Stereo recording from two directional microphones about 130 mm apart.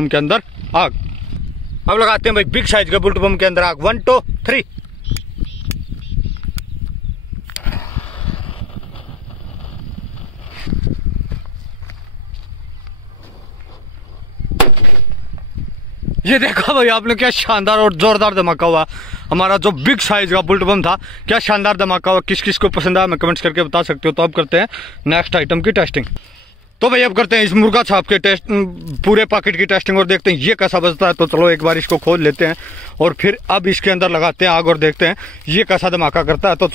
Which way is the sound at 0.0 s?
5° left (ahead or behind).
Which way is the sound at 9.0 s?
10° left (ahead or behind).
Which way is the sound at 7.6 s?
20° left (ahead or behind).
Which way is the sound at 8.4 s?
45° left (ahead or behind).